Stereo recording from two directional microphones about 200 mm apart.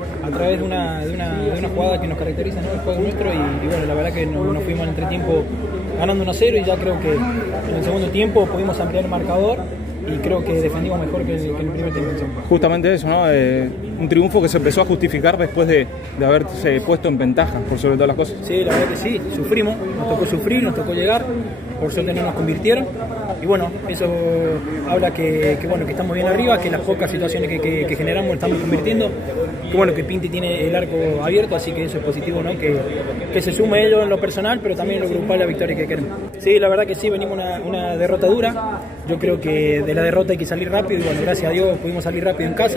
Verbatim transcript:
A través de una, de una, de una jugada que nos caracteriza, ¿no? El juego nuestro y, y bueno, la verdad que nos, nos fuimos al entretiempo ganando uno a cero y ya creo que en el segundo tiempo pudimos ampliar el marcador y creo que defendimos mejor que el, que el primer tiempo. Justamente eso, ¿no? Eh, un triunfo que se empezó a justificar después de, de haberse puesto en ventaja, por sobre todas las cosas. Sí, la verdad que sí, sufrimos, nos tocó sufrir, nos tocó llegar, por suerte no nos convirtieron y bueno, eso habla que, que, bueno, que estamos bien arriba, que las pocas situaciones que, que, que generamos estamos convirtiendo, que bueno, que Pinti tiene el arco abierto, así que eso es positivo, ¿no? Que, que se sume ello en lo personal, pero también en lo grupal la victoria que queremos. Sí, la verdad que sí, venimos una, una derrota dura, yo creo que de la derrota hay que salir rápido y bueno, gracias a Dios pudimos salir rápido en casa.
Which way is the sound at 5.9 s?
10° left (ahead or behind).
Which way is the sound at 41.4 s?
10° left (ahead or behind).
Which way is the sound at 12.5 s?
65° left (ahead or behind).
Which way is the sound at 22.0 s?
15° left (ahead or behind).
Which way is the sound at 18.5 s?
10° left (ahead or behind).